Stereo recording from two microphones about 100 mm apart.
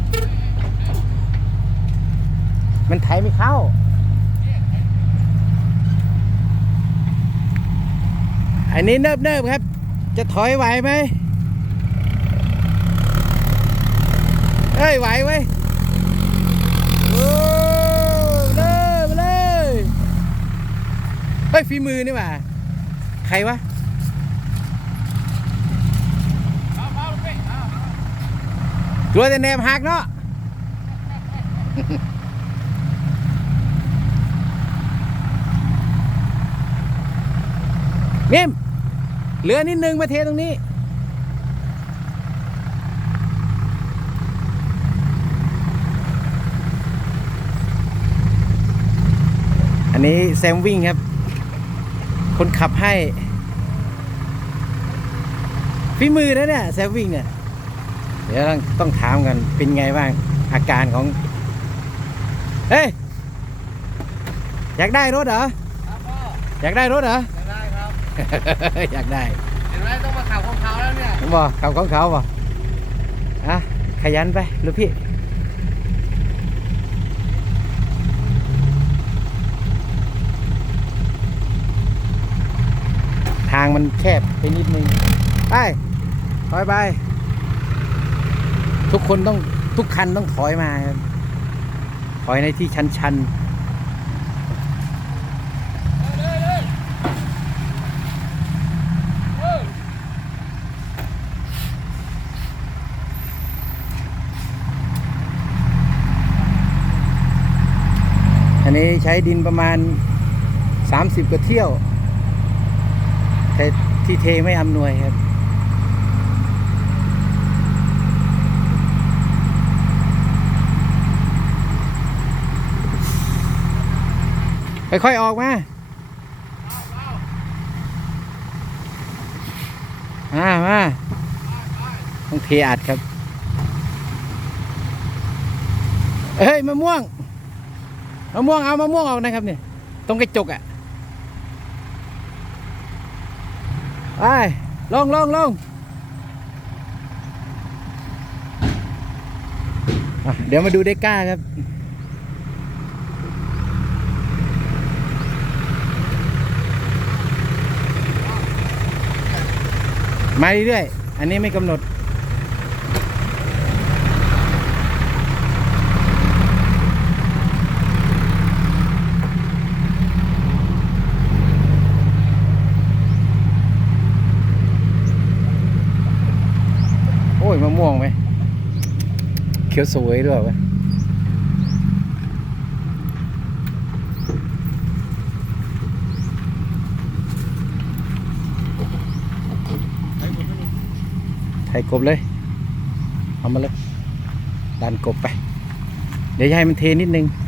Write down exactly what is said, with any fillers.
มันไถไม่เข้าอันนี้เนิบๆครับจะถอยไหวไหมเอ้ยไหวเว้ยโอ้เลยมาเลยเฮ้ยฝีมือนี่หว่าใครวะตัวแต่แนมหักเนาะนิ่มเหลือนิดนึงมาเทตรงนี้อันนี้แซมวิ่งครับคนขับให้ฝีมือนะเนี่ยแซมวิ่งเนี่ยเดี๋ยวต้องต้องถามกันเป็นไงบ้างอาการของเฮ้ยอยากได้รถเหรออยากได้รถเหรออยากได้เห็นไหมต้องมาขับของเขาแล้วเนี่ยผมบอกขับของเขาบอกอ่ะขยันไปลูกพี่ทางมันแคบไปนิดนึงไปถอยไปทุกคนต้องทุกคันต้องถอยมาครับถอยในที่ชันๆอันนี้ใช้ดินประมาณสามสิบกว่าเที่ยวแต่ที่เทไม่อำนวยครับค่อยๆออกมามามาต้องเทอัดครับเฮ้ยมะม่วงมะม่วงเอามะม่วงออกนะครับเนี่ยตรงกระจกอ่ะไปลงลงลงเดี๋ยวมาดูเด็กก้าครับมาเรื่อยๆอันนี้ไม่กำหนดโอ้ยมะม่วงไหมเขียวสวยด้วยวะไถกบเลยเอามาเลยดันกบไปเดี๋ยวให้มันเทนิดนึง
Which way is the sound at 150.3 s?
20° right (ahead or behind).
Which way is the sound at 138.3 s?
10° left (ahead or behind).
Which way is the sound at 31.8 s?
Centre (ahead or behind).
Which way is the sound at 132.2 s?
Centre (ahead or behind).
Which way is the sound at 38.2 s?
10° left (ahead or behind).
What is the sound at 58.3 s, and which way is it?
Speech, 10° left (ahead or behind).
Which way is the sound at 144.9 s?
10° left (ahead or behind).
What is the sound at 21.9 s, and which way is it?
Speech, 5° left (ahead or behind).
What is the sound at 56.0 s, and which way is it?
Speech, 15° left (ahead or behind).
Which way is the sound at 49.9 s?
20° left (ahead or behind).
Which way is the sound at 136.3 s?
Centre (ahead or behind).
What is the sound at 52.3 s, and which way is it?
Speech, 5° left (ahead or behind).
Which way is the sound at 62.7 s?
15° left (ahead or behind).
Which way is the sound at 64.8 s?
25° left (ahead or behind).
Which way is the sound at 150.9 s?
15° right (ahead or behind).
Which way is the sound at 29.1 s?
10° left (ahead or behind).